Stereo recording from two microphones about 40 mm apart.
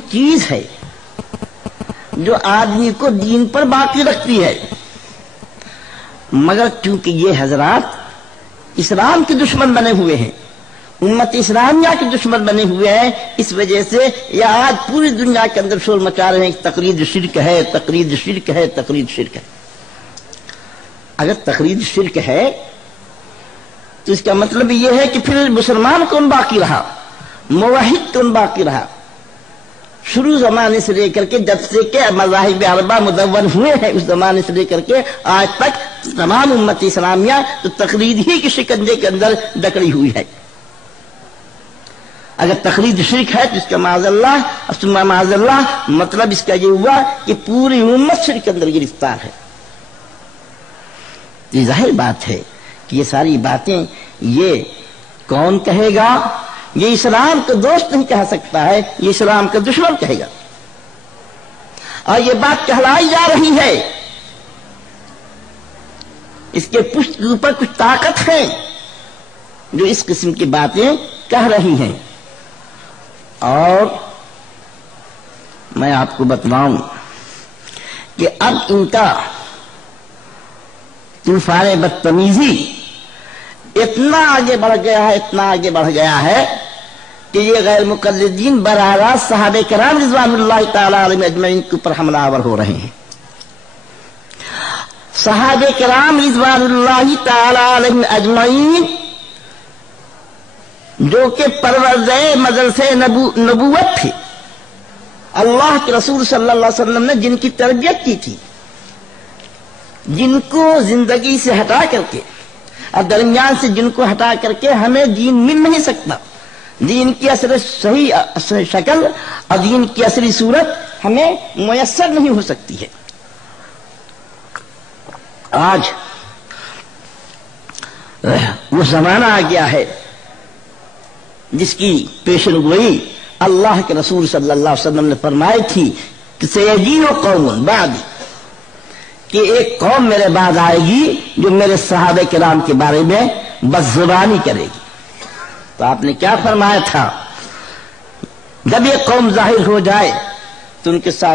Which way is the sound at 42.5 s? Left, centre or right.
Right.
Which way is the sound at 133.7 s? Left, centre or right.
Right.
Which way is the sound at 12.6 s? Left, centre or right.
Right.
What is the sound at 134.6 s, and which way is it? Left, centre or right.
A man's voice, right.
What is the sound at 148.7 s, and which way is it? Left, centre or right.
A man's voice, right.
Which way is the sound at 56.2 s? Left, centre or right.
Right.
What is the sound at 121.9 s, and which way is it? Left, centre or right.
Speech, right.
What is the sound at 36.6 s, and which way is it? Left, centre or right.
A man's voice, right.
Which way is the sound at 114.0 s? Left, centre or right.
Centre.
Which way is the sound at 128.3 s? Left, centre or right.
Right.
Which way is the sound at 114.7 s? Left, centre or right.
Right.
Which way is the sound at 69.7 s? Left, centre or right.
Right.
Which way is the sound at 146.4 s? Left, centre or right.
Centre.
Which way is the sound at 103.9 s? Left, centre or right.
Right.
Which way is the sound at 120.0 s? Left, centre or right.
Centre.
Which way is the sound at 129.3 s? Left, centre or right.
Right.